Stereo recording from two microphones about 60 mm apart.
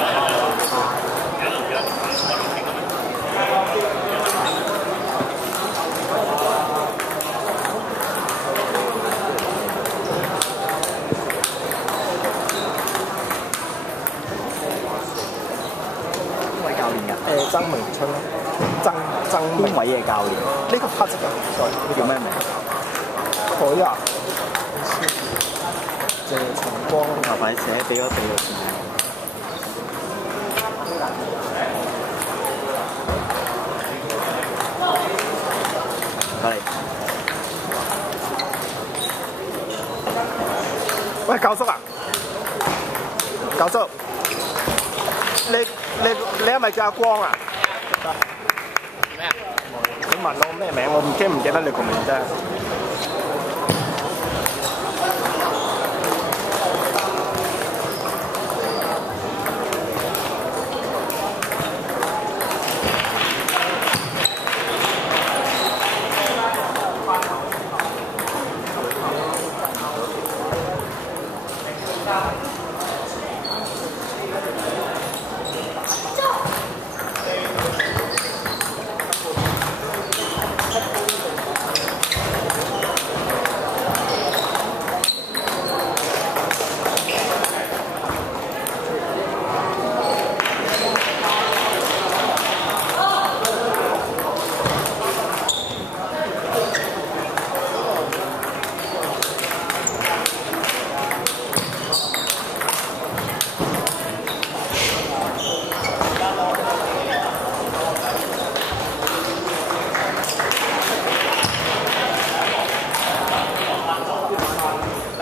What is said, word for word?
誒曾明春咯，曾曾明偉嘅教練，呢個黑色嘅，佢叫咩名？佢啊，謝長光，麻煩寫俾咗俾咗先。係。喂，教叔啊，教叔，你你你係咪叫阿光啊？咩啊？你問我咩名？我唔記唔記得你個名啫。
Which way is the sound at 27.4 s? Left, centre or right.
Left.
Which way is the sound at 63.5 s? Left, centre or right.
Left.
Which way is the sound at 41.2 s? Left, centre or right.
Left.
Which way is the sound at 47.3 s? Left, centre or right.
Left.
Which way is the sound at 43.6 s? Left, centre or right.
Left.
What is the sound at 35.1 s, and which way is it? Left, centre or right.
Run, centre.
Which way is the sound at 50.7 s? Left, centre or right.
Centre.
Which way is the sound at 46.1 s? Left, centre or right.
Left.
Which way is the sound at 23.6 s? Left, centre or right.
Left.